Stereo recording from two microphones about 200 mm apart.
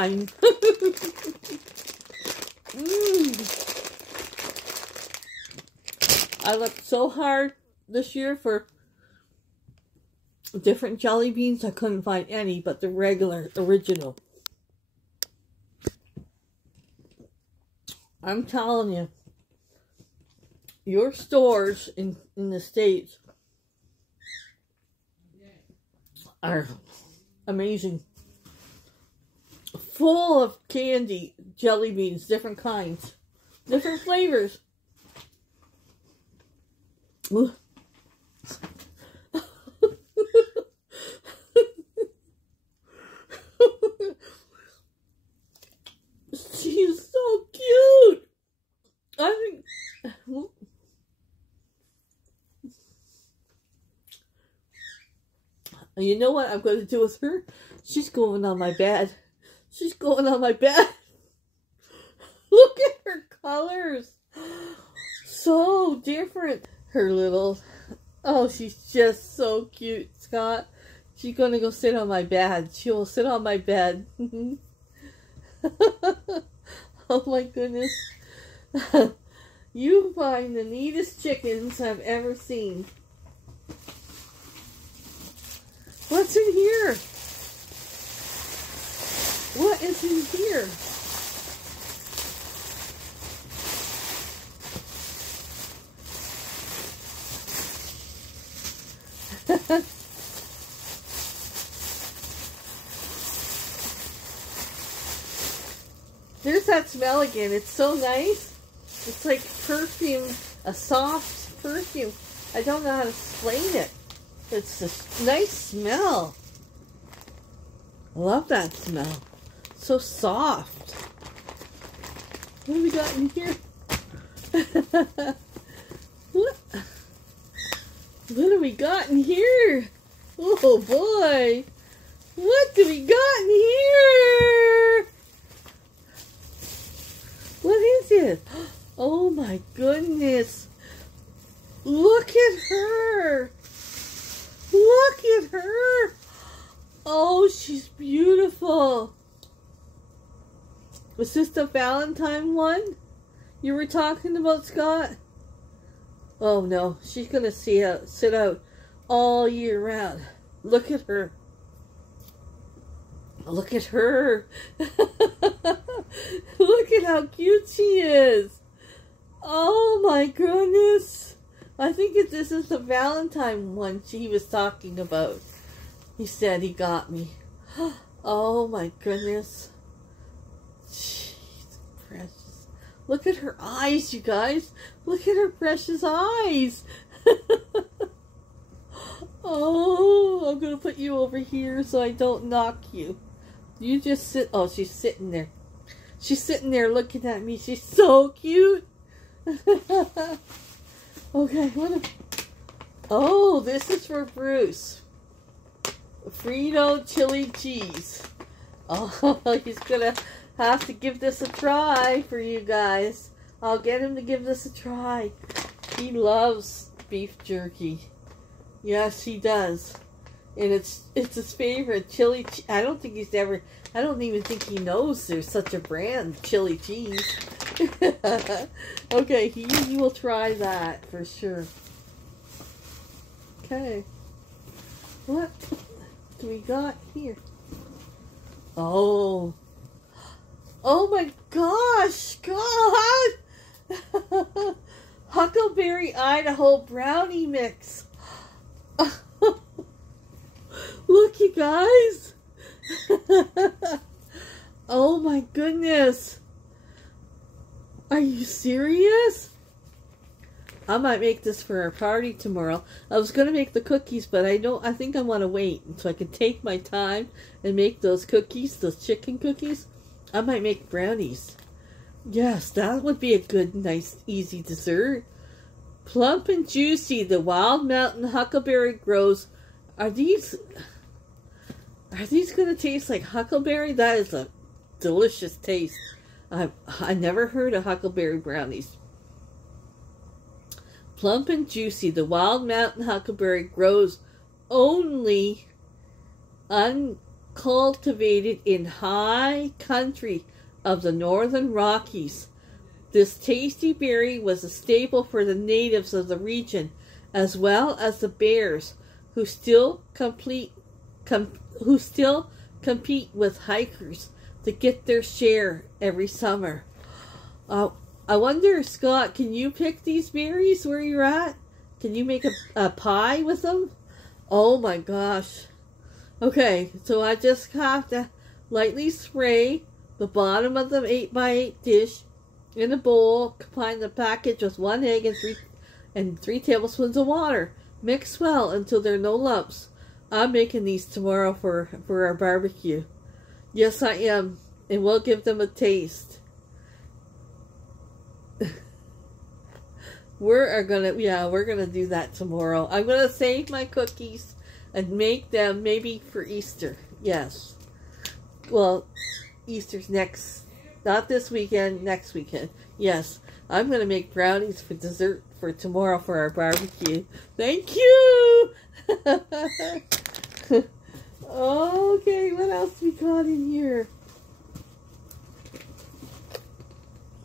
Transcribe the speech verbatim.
Nein. mm. I looked so hard this year for different jelly beans. I couldn't find any but the regular original. I'm telling you, your stores in, in the States are amazing. Full of candy, jelly beans, different kinds, different flavors. Ooh. She's so cute. I think you know what I'm going to do with her? She's going on my bed. She's going on my bed. Look at her colors. So different. Her little, oh, she's just so cute, Scott. She's going to go sit on my bed. She will sit on my bed. Oh my goodness. You find the neatest chickens I've ever seen. What's in here? What is in here? There's that smell again. It's so nice. It's like perfume, a soft perfume. I don't know how to explain it. It's a nice smell. I love that smell. So soft. What have we got in here? What? What have we got in here? Oh boy. What do we got in here? What is it? Oh my goodness. Look at her. Look at her. Oh, she's beautiful. Was this the Valentine one you were talking about, Scott? Oh no, she's going to see out, sit out all year round. Look at her. Look at her. Look at how cute she is. Oh my goodness. I think it, this is the Valentine one he was talking about. He said he got me. Oh my goodness. She's precious. Look at her eyes, you guys. Look at her precious eyes. Oh, I'm going to put you over here so I don't knock you. You just sit. Oh, she's sitting there. She's sitting there looking at me. She's so cute. Okay, what a, oh, this is for Bruce. Frito chili cheese. Oh, he's gonna have to give this a try for you guys. I'll get him to give this a try. He loves beef jerky. Yes, he does. And it's it's his favorite, chili cheese. I don't think he's ever, I don't even think he knows there's such a brand, chili cheese. Okay, he, he will try that for sure. Okay. What do we got here? Oh. Oh my gosh, God. Huckleberry Idaho brownie mix. Look, you guys. Oh my goodness. Are you serious? I might make this for our party tomorrow. I was going to make the cookies, but I don't, I think I want to wait so I can take my time and make those cookies, those chicken cookies. I might make brownies. Yes, that would be a good, nice, easy dessert. Plump and juicy, the Wild Mountain Huckleberry grows. Are these, are these going to taste like huckleberry? That is a delicious taste. I I never heard of huckleberry brownies. Plump and juicy, the Wild Mountain Huckleberry grows only uncultivated in high country of the northern Rockies. This tasty berry was a staple for the natives of the region, as well as the bears, who still complete, com, who still compete with hikers to get their share every summer. Uh, I wonder, Scott, can you pick these berries where you're at? Can you make a, a pie with them? Oh my gosh. Okay, so I just have to lightly spray the bottom of the eight by eight dish in a bowl. Combine the package with one egg and three, and three tablespoons of water. Mix well until there are no lumps. I'm making these tomorrow for, for our barbecue. Yes, I am. And we'll give them a taste. We're gonna, yeah, we're gonna do that tomorrow. I'm gonna save my cookies and make them maybe for Easter. Yes. Well, Easter's next, not this weekend, next weekend. Yes. I'm gonna make brownies for dessert for tomorrow for our barbecue. Thank you! Okay, what else we got in here?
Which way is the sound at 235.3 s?
10° left (ahead or behind).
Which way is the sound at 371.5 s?
10° left (ahead or behind).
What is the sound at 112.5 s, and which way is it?
Speech, 5° left (ahead or behind).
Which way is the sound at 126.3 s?
5° right (ahead or behind).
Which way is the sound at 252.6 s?
5° right (ahead or behind).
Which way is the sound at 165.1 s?
10° left (ahead or behind).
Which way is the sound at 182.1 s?
5° left (ahead or behind).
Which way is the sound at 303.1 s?
5° right (ahead or behind).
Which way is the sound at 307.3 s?
5° right (ahead or behind).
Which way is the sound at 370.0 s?
55° right (ahead or behind).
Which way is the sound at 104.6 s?
Centre (ahead or behind).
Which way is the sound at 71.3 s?
5° right (ahead or behind).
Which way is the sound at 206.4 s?
Centre (ahead or behind).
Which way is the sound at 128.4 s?
Centre (ahead or behind).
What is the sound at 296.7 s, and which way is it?
Speech, centre (ahead or behind).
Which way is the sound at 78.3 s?
5° right (ahead or behind).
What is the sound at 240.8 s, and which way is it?
A child's voice, centre (ahead or behind).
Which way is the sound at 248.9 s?
Centre (ahead or behind).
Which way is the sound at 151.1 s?
5° right (ahead or behind).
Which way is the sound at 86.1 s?
Centre (ahead or behind).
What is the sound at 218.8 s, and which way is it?
Speech, 5° left (ahead or behind).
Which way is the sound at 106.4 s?
Centre (ahead or behind).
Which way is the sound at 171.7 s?
10° left (ahead or behind).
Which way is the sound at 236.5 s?
10° left (ahead or behind).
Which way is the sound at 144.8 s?
5° right (ahead or behind).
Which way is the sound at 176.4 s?
5° left (ahead or behind).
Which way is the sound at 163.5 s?
Centre (ahead or behind).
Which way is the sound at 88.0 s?
Centre (ahead or behind).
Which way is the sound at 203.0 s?
Centre (ahead or behind).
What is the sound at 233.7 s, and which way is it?
Speech, 10° left (ahead or behind).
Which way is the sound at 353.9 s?
5° right (ahead or behind).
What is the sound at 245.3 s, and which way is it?
A child's voice, centre (ahead or behind).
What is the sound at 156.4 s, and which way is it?
A woman's voice, 5° right (ahead or behind).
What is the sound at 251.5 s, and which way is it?
A child's voice, 5° right (ahead or behind).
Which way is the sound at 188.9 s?
5° left (ahead or behind).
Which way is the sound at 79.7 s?
5° left (ahead or behind).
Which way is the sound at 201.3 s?
10° left (ahead or behind).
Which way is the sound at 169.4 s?
10° left (ahead or behind).